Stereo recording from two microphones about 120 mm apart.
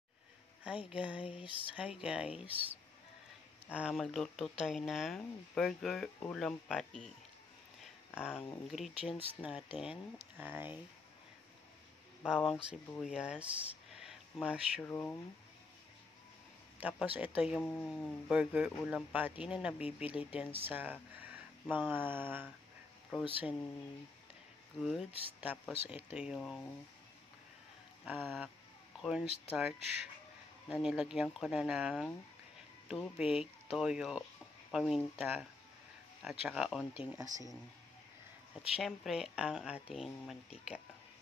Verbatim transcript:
Hi guys, hi guys. Uh, magluto tayo ng burger ulam patty. Ang ingredients natin ay bawang sibuyas, mushroom. Tapos ito yung burger ulam patty na nabibili din sa mga frozen goods. Tapos ito yung uh, cornstarch na nilagyan ko na ng tubig, toyo, paminta, at saka onting asin. At syempre, ang ating mantika.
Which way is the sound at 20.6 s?
15° right (ahead or behind).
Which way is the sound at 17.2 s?
10° right (ahead or behind).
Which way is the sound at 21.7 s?
15° right (ahead or behind).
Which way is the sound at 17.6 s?
10° left (ahead or behind).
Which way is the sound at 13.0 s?
5° right (ahead or behind).